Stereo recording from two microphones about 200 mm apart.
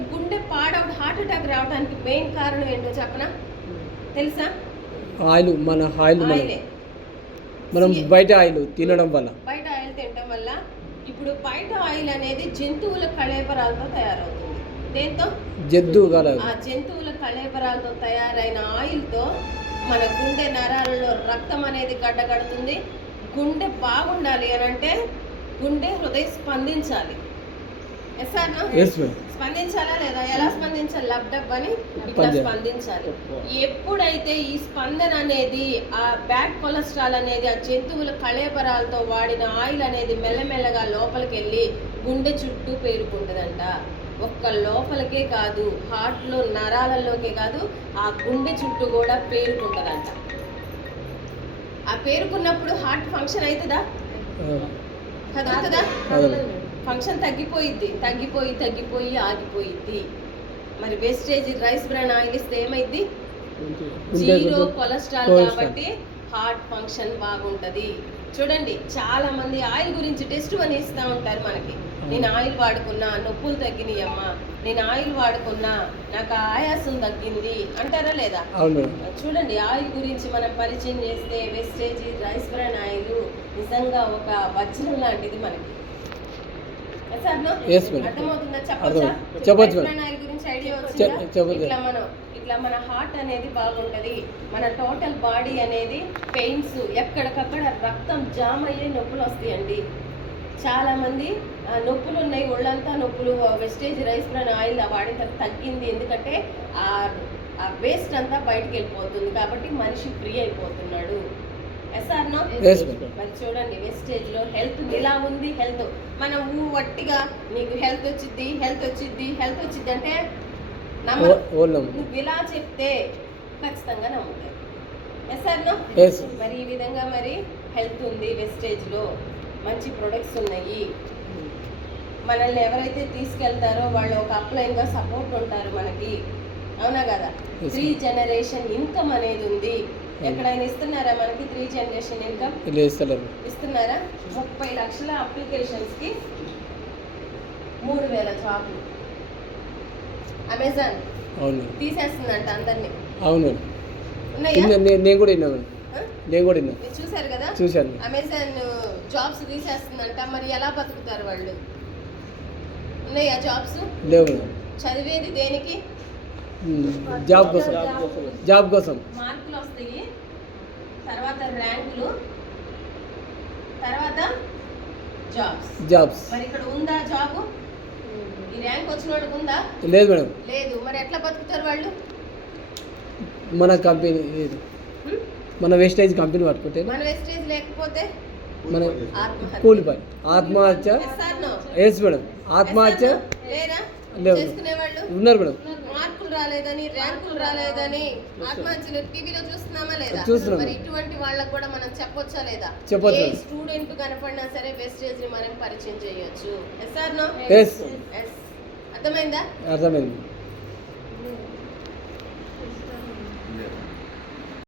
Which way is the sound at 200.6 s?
20° left (ahead or behind).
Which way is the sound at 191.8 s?
55° left (ahead or behind).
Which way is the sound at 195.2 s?
55° left (ahead or behind).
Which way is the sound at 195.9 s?
20° left (ahead or behind).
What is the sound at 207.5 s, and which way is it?
A man's voice, 55° left (ahead or behind).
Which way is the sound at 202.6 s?
55° left (ahead or behind).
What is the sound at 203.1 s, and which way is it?
A woman's voice, 20° left (ahead or behind).